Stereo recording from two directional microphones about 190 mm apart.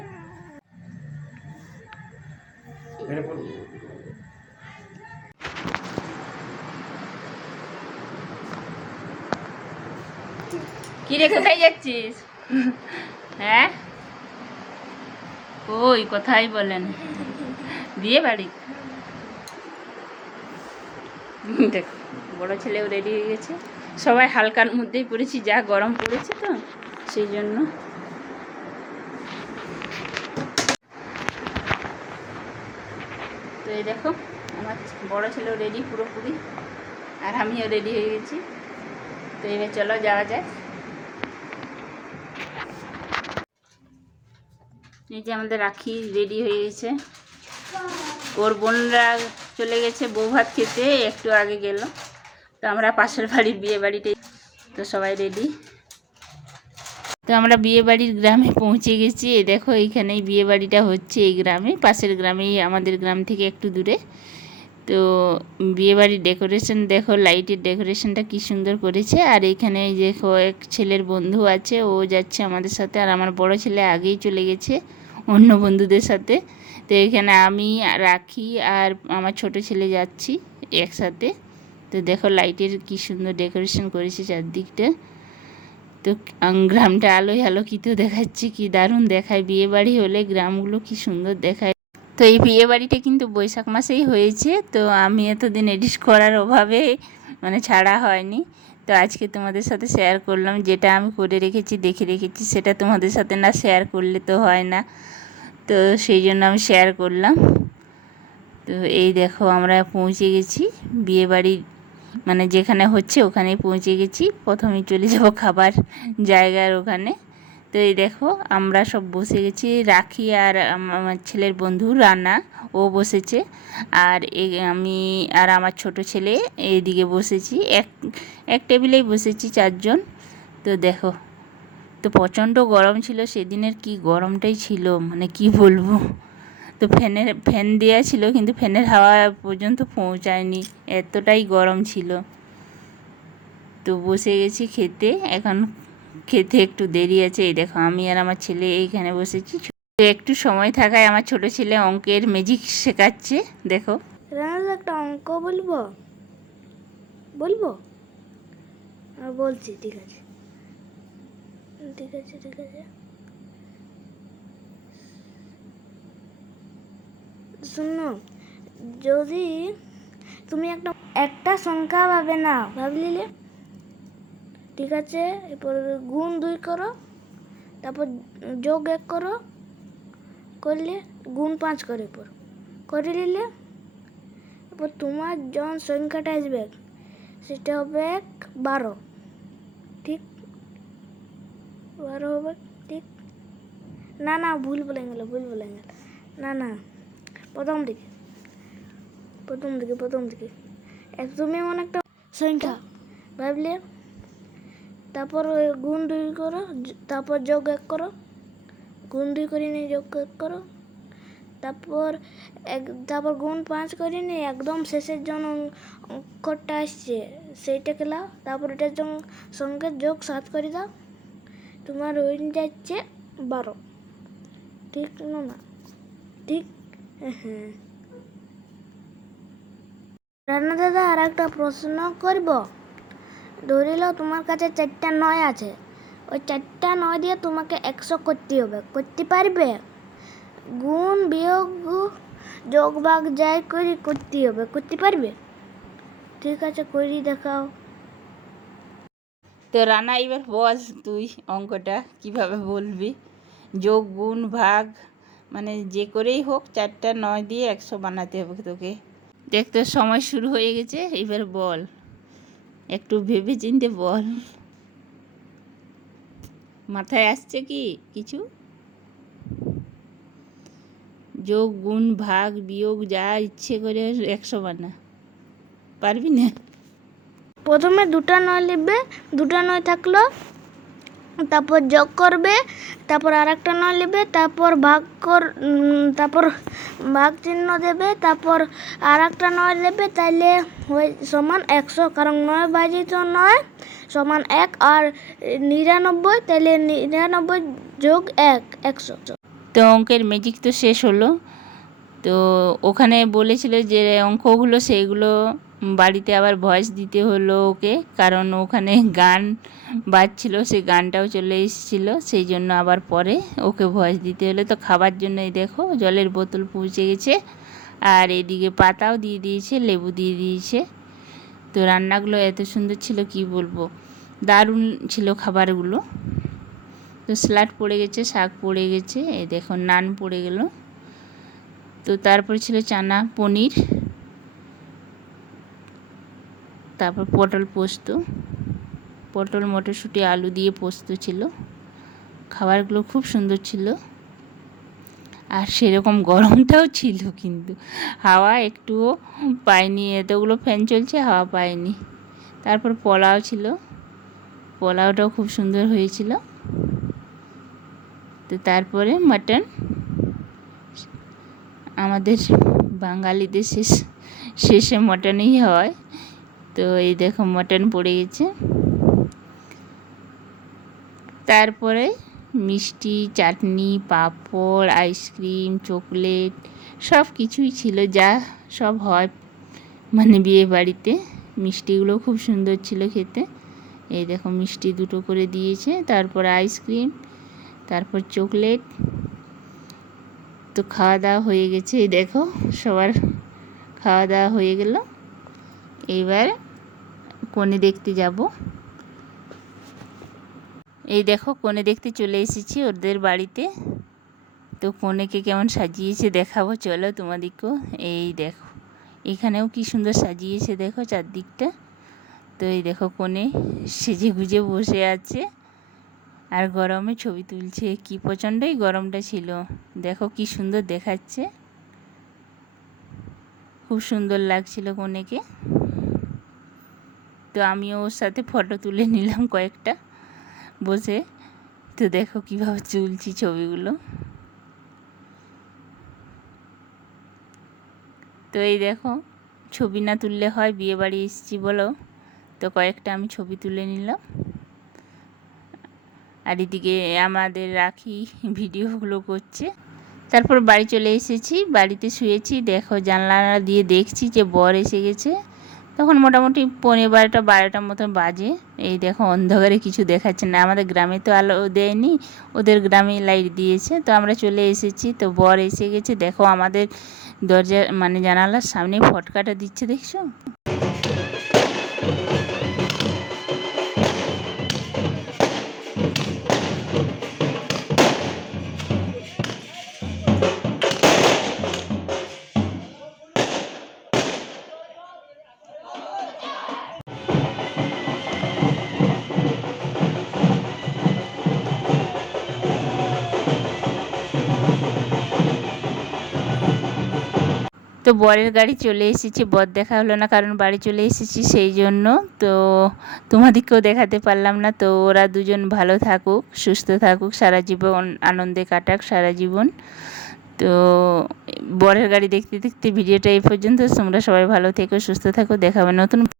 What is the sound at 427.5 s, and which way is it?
Speech, 50° right (ahead or behind).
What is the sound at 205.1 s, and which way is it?
A woman's voice, 5° right (ahead or behind).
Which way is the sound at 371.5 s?
50° right (ahead or behind).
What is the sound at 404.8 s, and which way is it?
Speech, 50° right (ahead or behind).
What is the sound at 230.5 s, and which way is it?
Speech, 20° right (ahead or behind).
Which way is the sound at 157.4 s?
10° right (ahead or behind).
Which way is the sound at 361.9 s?
45° right (ahead or behind).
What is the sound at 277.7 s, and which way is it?
Speech, 15° right (ahead or behind).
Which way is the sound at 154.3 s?
15° right (ahead or behind).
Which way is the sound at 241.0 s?
15° right (ahead or behind).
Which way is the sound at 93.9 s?
50° right (ahead or behind).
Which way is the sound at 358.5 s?
45° right (ahead or behind).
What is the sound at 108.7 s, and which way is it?
A woman's voice, 45° right (ahead or behind).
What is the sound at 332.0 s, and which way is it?
A woman's voice, 50° right (ahead or behind).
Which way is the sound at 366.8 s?
50° right (ahead or behind).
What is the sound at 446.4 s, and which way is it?
A woman's voice, 55° right (ahead or behind).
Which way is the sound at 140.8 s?
45° right (ahead or behind).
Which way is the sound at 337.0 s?
50° right (ahead or behind).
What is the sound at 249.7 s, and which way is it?
Speech, 40° right (ahead or behind).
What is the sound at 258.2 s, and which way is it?
Speech, 30° right (ahead or behind).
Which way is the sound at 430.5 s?
55° right (ahead or behind).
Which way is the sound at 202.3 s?
40° right (ahead or behind).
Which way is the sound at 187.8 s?
10° right (ahead or behind).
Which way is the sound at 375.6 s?
45° right (ahead or behind).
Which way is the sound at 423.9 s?
50° right (ahead or behind).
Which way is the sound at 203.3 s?
5° right (ahead or behind).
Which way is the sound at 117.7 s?
50° right (ahead or behind).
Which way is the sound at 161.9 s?
10° right (ahead or behind).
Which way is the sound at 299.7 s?
50° right (ahead or behind).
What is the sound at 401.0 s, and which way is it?
A woman's voice, 55° right (ahead or behind).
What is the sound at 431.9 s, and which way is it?
Speech, 55° right (ahead or behind).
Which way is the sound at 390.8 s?
45° right (ahead or behind).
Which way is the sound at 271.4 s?
35° right (ahead or behind).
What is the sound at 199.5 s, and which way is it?
A woman's voice, 5° right (ahead or behind).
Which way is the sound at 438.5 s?
55° right (ahead or behind).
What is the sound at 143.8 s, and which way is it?
A woman's voice, 45° right (ahead or behind).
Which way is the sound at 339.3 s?
50° right (ahead or behind).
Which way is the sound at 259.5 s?
45° right (ahead or behind).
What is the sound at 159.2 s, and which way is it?
A child's voice, 10° right (ahead or behind).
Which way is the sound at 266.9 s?
40° right (ahead or behind).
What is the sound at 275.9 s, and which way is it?
Speech, 40° right (ahead or behind).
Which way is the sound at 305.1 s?
45° right (ahead or behind).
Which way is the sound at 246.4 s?
20° right (ahead or behind).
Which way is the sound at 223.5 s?
20° right (ahead or behind).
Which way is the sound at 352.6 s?
45° right (ahead or behind).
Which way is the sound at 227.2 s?
5° right (ahead or behind).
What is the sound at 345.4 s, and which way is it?
A woman's voice, 50° right (ahead or behind).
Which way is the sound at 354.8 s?
50° right (ahead or behind).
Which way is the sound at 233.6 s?
20° right (ahead or behind).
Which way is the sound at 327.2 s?
45° right (ahead or behind).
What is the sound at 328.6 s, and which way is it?
A woman's voice, 50° right (ahead or behind).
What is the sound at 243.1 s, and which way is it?
Speech, 20° right (ahead or behind).